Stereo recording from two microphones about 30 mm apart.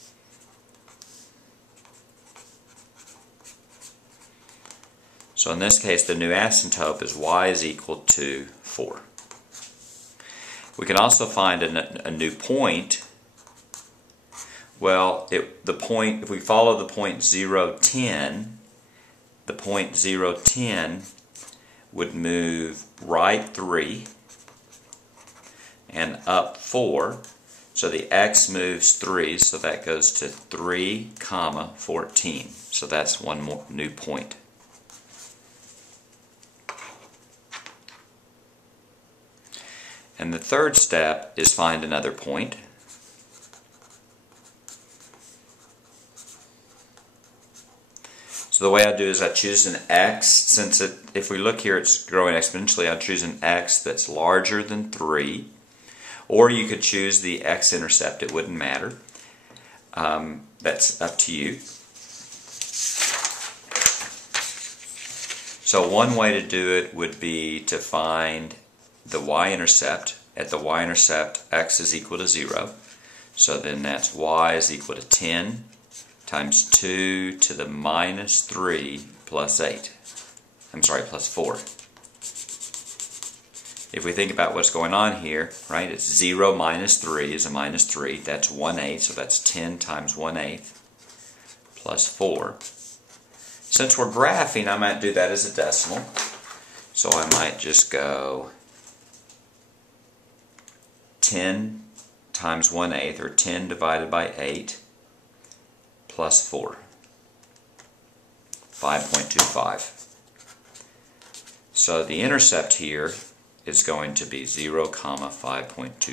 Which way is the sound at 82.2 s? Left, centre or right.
Centre.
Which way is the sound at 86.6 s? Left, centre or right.
Left.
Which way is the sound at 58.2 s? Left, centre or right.
Left.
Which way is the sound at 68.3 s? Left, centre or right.
Left.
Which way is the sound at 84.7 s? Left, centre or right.
Left.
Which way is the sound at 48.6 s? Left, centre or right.
Left.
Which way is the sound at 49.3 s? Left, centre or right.
Left.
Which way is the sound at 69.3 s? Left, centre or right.
Left.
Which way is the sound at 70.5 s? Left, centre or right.
Left.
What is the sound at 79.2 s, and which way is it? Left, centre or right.
Speech, left.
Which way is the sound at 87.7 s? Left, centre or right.
Left.